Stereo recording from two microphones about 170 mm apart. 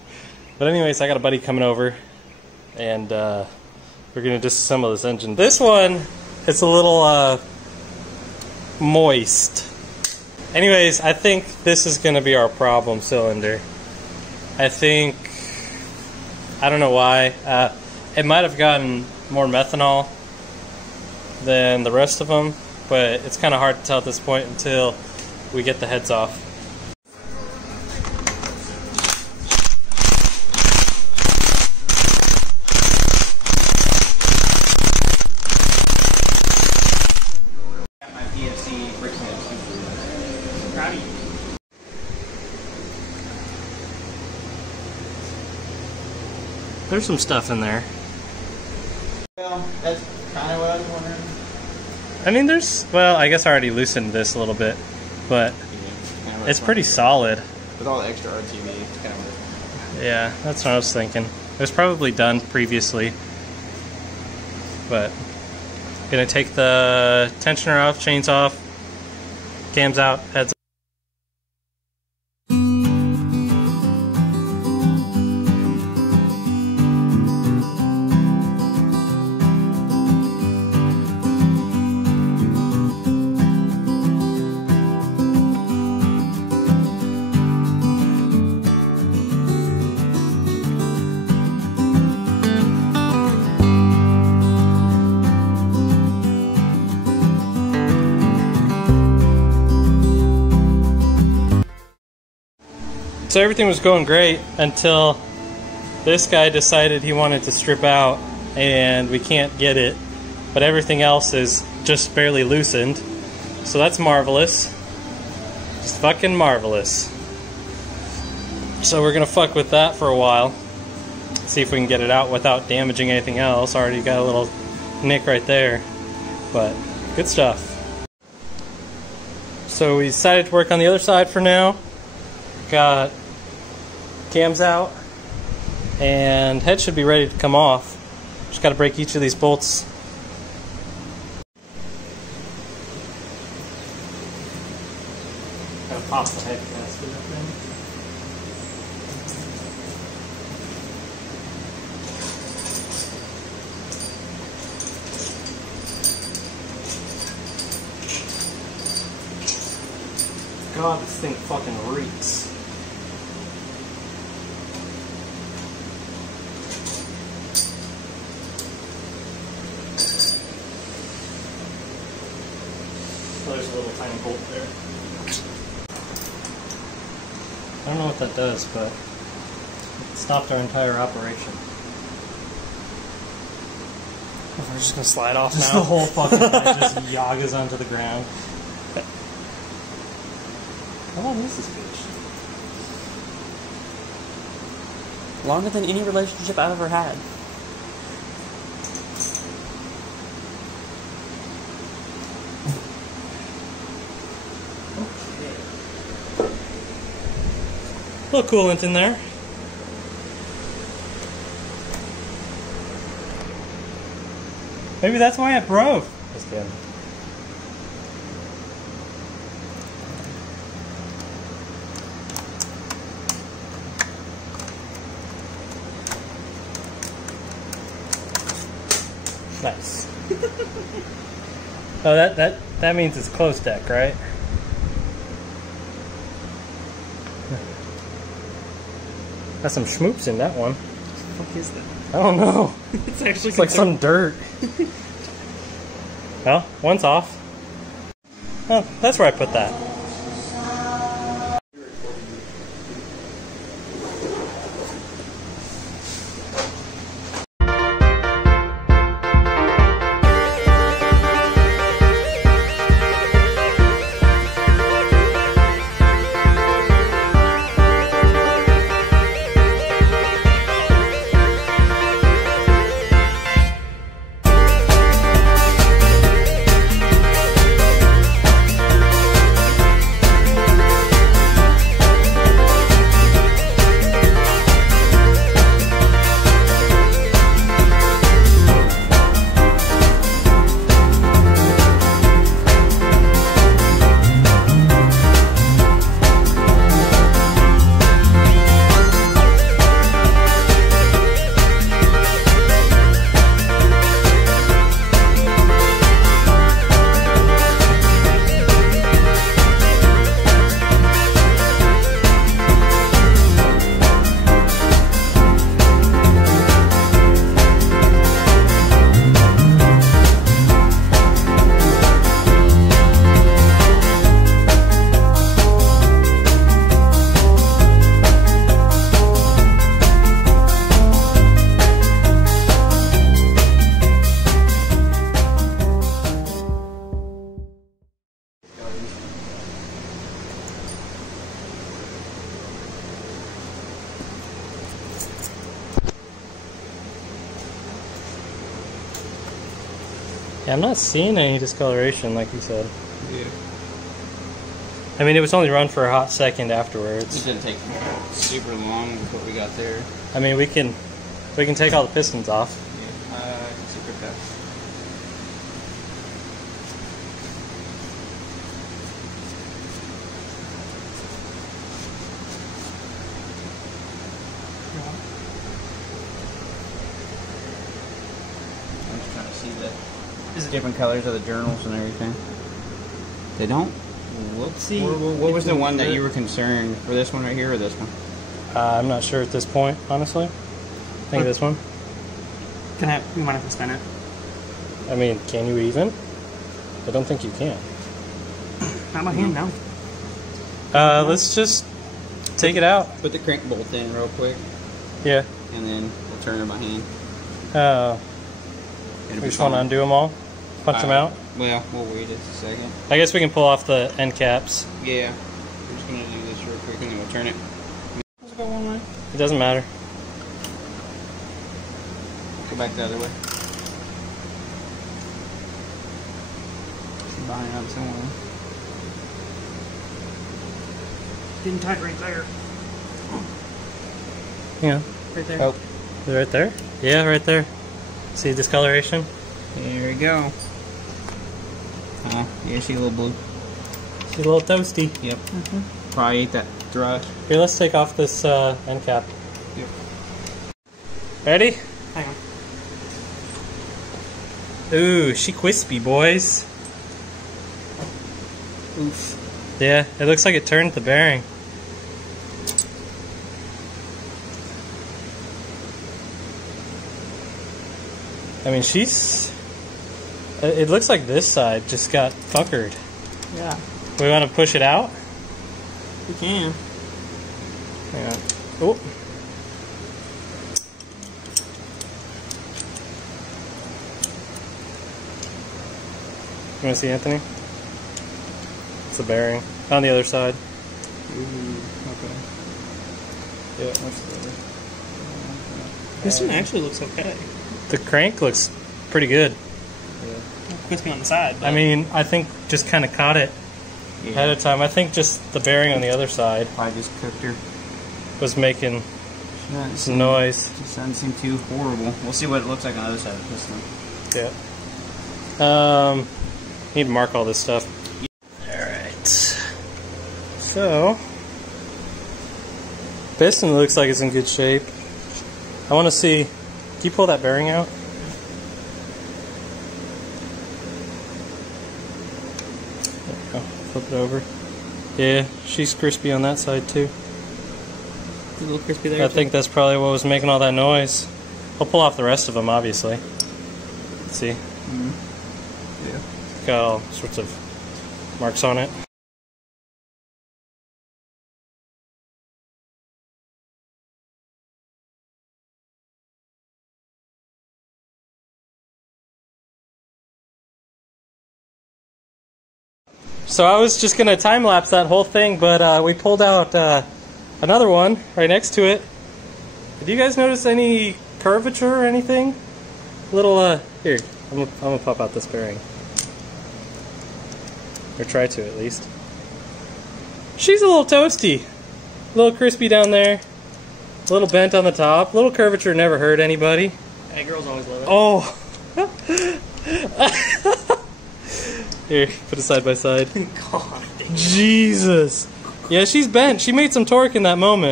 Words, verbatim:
But anyways, I got a buddy coming over, and uh, we're going to disassemble this engine. This one, it's a little uh, moist. Anyways, I think this is going to be our problem cylinder. I think, I don't know why, uh, it might have gotten more methanol than the rest of them, but it's kind of hard to tell at this point until we get the heads off. Got my P F C bricks and super. Proud of you. There's some stuff in there. Well, that's kind of what I was wondering. I mean, there's, well, I guess I already loosened this a little bit, but yeah, kind of it's pretty solid. With all the extra R T V, it's kind of weird. Yeah, that's what I was thinking. It was probably done previously, but gonna take the tensioner off, chains off, cams out, heads up. So everything was going great until this guy decided he wanted to strip out, and we can't get it, but everything else is just barely loosened. So that's marvelous. Just fucking marvelous. So we're gonna fuck with that for a while. See if we can get it out without damaging anything else. Already got a little nick right there, but good stuff. So we decided to work on the other side for now. Got cams out, and head should be ready to come off. Just got to break each of these bolts. Gotta pop the head gasket up in. God, this thing fucking reeks. Oh, there's a little tiny bolt there. I don't know what that does, but it stopped our entire operation. We're just gonna slide off just now. Just the whole fucking thing just yagas onto the ground. How long is this bitch? Longer than any relationship I've ever had. Okay. A little coolant in there. Maybe that's why it broke. Just kidding. Nice. Oh, that that that means it's closed deck, right? Got some schmoops in that one. What the fuck is that? I don't know. It's actually it's like some dirt. Well, one's off. Oh, that's where I put that. Yeah, I'm not seeing any discoloration like you said. Yeah. I mean, it was only run for a hot second afterwards. It didn't take super long before we got there. I mean, we can we can take all the pistons off. Yeah, uh, I can see that. I'm just trying to see the Is it different colors of the journals and everything? They don't look. See, what, what was the one that you were concerned for? This one right here or this one? Uh, I'm not sure at this point, honestly. I think what? This one. Can I? You might have to spin it. I mean, can you even? I don't think you can. Not my hand, no. Uh, let's just take it out. Put the crank bolt in real quick. Yeah. And then we'll turn it by hand. Uh, we just want to undo them all? Punch uh, them out? Well, we'll wait just a second. I guess we can pull off the end caps. Yeah. We're just going to do this real quick and then we'll turn it. Does it go one way? It doesn't matter. Go back the other way. Buying on somewhere. Getting tight right there. Yeah. Right there. Oh. Right there? Yeah, right there. See discoloration? There we go. Uh, yeah, see a little blue. See a little toasty. Yep. Mm-hmm. Probably ate that thrush. Here, let's take off this uh, end cap. Yep. Ready? Hang on. Ooh, she crispy, boys. Oof. Yeah, it looks like it turned the bearing. I mean, she's... It looks like this side just got fuckered. Yeah. We want to push it out? We can. Hang on. Oh. You want to see Anthony? It's a bearing. On the other side. Ooh, okay. Yeah, that's the other. This one actually looks okay. The crank looks pretty good. Yeah. Crispy on the side. But I mean, I think just kind of caught it yeah. ahead of time. I think just the bearing on the other side. I just cooked her. Was making some seem, noise. Just doesn't seem too horrible. We'll see what it looks like on the other side of the piston. Yeah. Um, need to mark all this stuff. Alright. So, piston looks like it's in good shape. I want to see. Can you pull that bearing out? There we go. Flip it over. Yeah, she's crispy on that side too. A little crispy there. I too. think that's probably what was making all that noise. I'll pull off the rest of them, obviously. Let's see. Mm-hmm. Yeah. Got all sorts of marks on it. So I was just going to time-lapse that whole thing, but uh, we pulled out uh, another one right next to it. Did you guys notice any curvature or anything? Little, uh, here, I'm going I'm to pop out this bearing. Or try to, at least. She's a little toasty. A little crispy down there. A little bent on the top. A little curvature never hurt anybody. Hey, girls always love it. Oh! Here, put it side by side. God. Jesus. Yeah, she's bent. She made some torque in that moment.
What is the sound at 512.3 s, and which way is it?
Speech, centre (ahead or behind).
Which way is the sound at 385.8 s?
35° right (ahead or behind).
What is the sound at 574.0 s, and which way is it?
Speech, 10° right (ahead or behind).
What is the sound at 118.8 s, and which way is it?
Speech, centre (ahead or behind).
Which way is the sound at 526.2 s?
20° left (ahead or behind).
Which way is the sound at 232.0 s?
20° right (ahead or behind).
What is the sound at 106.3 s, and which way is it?
Speech, centre (ahead or behind).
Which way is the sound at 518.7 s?
5° left (ahead or behind).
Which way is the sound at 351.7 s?
15° left (ahead or behind).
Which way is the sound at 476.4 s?
30° left (ahead or behind).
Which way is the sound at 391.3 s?
5° left (ahead or behind).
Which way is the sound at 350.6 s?
25° left (ahead or behind).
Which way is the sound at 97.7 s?
Centre (ahead or behind).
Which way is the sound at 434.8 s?
15° right (ahead or behind).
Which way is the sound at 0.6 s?
5° left (ahead or behind).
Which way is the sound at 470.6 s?
10° left (ahead or behind).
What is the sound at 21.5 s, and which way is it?
A man's voice, 10° left (ahead or behind).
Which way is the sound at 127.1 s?
Centre (ahead or behind).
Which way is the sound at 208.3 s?
35° left (ahead or behind).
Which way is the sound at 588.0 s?
5° left (ahead or behind).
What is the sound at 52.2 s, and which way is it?
Speech, 5° left (ahead or behind).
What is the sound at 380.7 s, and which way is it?
Speech, 15° right (ahead or behind).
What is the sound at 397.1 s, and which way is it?
Speech, centre (ahead or behind).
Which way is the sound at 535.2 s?
Centre (ahead or behind).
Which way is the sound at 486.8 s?
15° left (ahead or behind).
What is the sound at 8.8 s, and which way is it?
A man's voice, centre (ahead or behind).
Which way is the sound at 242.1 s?
20° right (ahead or behind).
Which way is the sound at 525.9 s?
20° left (ahead or behind).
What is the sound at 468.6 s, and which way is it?
Speech, 10° left (ahead or behind).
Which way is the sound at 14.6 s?
5° left (ahead or behind).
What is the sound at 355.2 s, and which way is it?
Speech, 5° left (ahead or behind).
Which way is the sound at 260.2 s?
Centre (ahead or behind).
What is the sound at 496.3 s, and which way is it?
Speech, 40° left (ahead or behind).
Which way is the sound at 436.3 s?
10° right (ahead or behind).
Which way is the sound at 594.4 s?
Centre (ahead or behind).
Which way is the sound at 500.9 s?
45° left (ahead or behind).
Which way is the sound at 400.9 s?
Centre (ahead or behind).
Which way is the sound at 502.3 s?
15° left (ahead or behind).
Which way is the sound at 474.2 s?
10° left (ahead or behind).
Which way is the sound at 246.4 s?
15° right (ahead or behind).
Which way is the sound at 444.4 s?
35° right (ahead or behind).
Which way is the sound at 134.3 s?
5° left (ahead or behind).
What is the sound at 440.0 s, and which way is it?
Speech, 60° right (ahead or behind).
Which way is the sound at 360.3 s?
20° left (ahead or behind).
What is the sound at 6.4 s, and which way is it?
Speech, 15° left (ahead or behind).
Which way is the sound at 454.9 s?
5° left (ahead or behind).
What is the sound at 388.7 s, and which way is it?
Speech, 5° left (ahead or behind).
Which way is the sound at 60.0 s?
Centre (ahead or behind).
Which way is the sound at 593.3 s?
25° left (ahead or behind).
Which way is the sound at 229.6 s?
20° right (ahead or behind).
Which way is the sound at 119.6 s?
Centre (ahead or behind).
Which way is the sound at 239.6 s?
15° right (ahead or behind).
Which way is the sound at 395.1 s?
Centre (ahead or behind).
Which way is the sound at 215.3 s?
5° right (ahead or behind).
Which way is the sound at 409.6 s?
5° right (ahead or behind).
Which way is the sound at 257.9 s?
Centre (ahead or behind).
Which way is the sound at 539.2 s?
5° right (ahead or behind).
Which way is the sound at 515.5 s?
25° left (ahead or behind).